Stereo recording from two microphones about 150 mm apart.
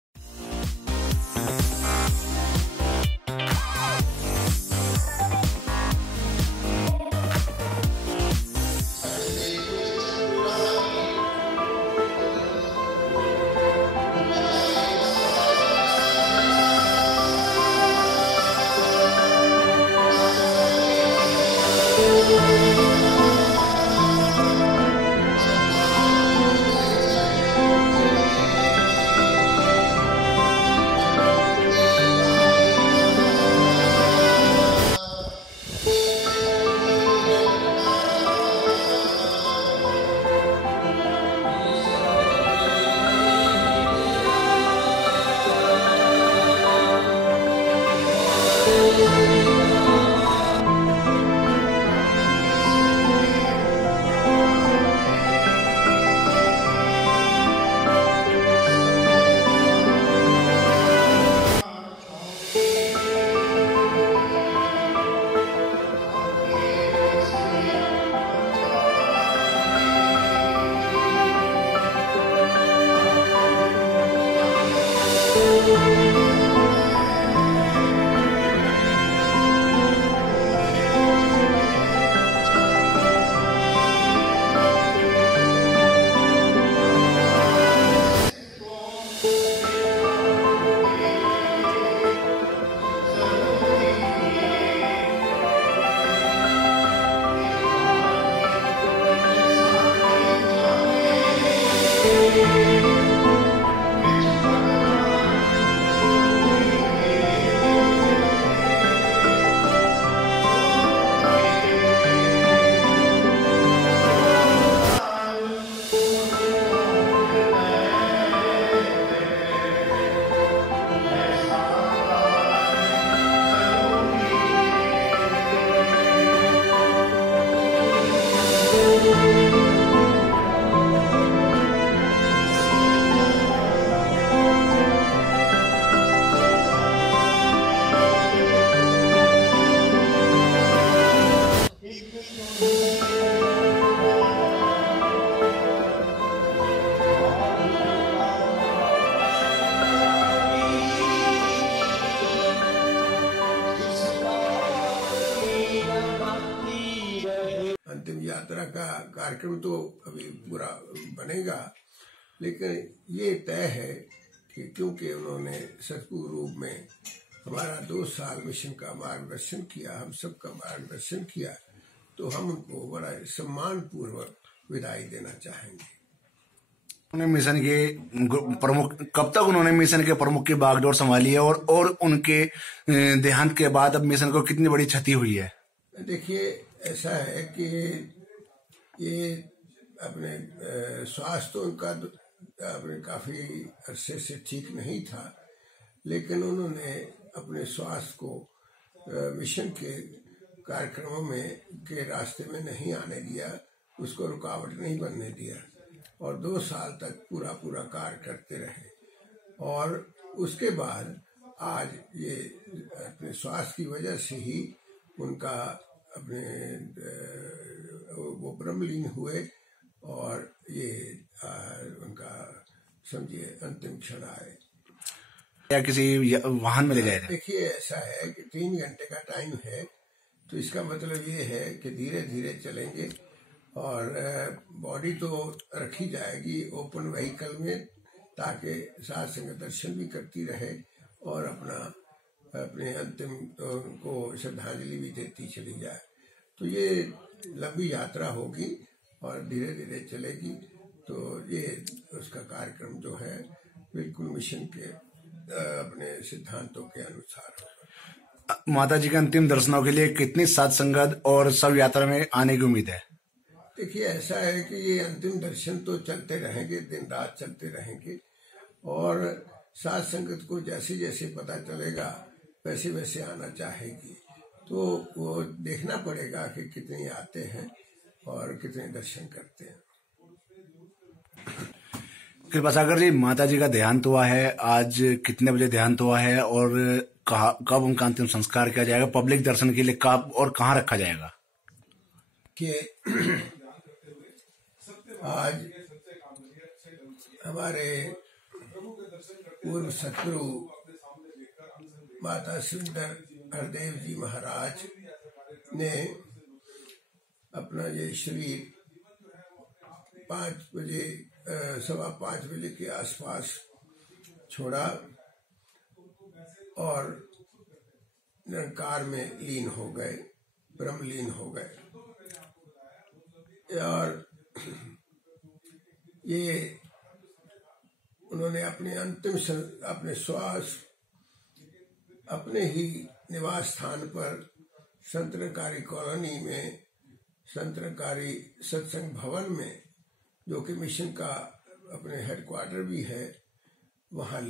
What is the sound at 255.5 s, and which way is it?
Speech, 35° right (ahead or behind).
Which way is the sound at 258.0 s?
10° right (ahead or behind).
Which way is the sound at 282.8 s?
10° right (ahead or behind).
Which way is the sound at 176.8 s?
5° right (ahead or behind).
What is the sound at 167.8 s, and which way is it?
Speech, 10° right (ahead or behind).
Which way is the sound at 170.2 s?
20° right (ahead or behind).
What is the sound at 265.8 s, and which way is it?
Speech, 30° right (ahead or behind).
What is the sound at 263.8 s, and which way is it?
Speech, 35° right (ahead or behind).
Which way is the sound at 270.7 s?
35° right (ahead or behind).